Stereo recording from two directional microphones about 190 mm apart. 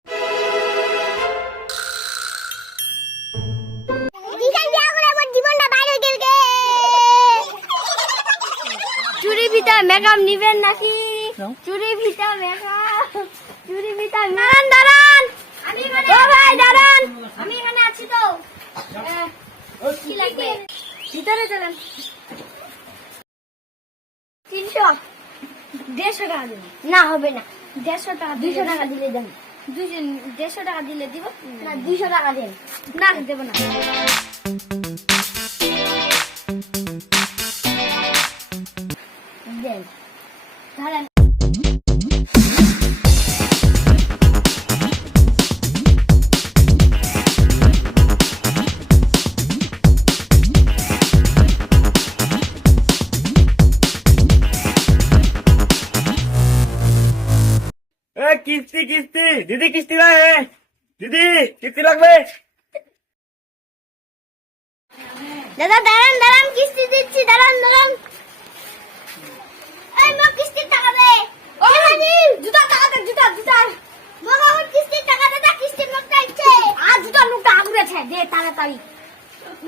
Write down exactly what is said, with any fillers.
চুরি Vita makeup নিবেন নাকি? চুরি ভিতা মেকআপ, চুরি ভিতা দাঁড়ান দাঁড়ান, আমি মানে ও ভাই দাঁড়ান, আমি এখানে আছি তো। কি লাগবে? ভিতরে চলেন। তিনশো দেড়শো টাকা দিন। না হবে না, দেড়শো টাকা দুইশো টাকা দিলে দেন। দুইশো দেড়শো টাকা দিলে দিব না, দুইশো টাকা দেন। না দেবো না। দেন ধরেন। কিস্তি কিস্তি দিদি, কিস্তি লাগে দিদি, কিস্তি লাগবে। দাদা দাঁড়ান দাঁড়ান, কিস্তি দিচ্ছি, দাঁড়ান দাঁড়ান। এই মা কিস্তির টাকা দে। ও হাজি জুতা টাকা দে, জুতা জুতা মামা ওর কিস্তির টাকা দে, কিস্তির নোটটা ইচ্ছে। আজ জুতা নোটটা আগুরেছে, দে তাড়াতাড়ি।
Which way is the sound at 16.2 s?
10° right (ahead or behind).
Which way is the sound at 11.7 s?
5° left (ahead or behind).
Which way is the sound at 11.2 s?
5° left (ahead or behind).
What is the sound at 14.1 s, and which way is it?
A child's voice, centre (ahead or behind).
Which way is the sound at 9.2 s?
Centre (ahead or behind).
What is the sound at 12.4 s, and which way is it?
Speech, 15° left (ahead or behind).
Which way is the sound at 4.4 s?
5° left (ahead or behind).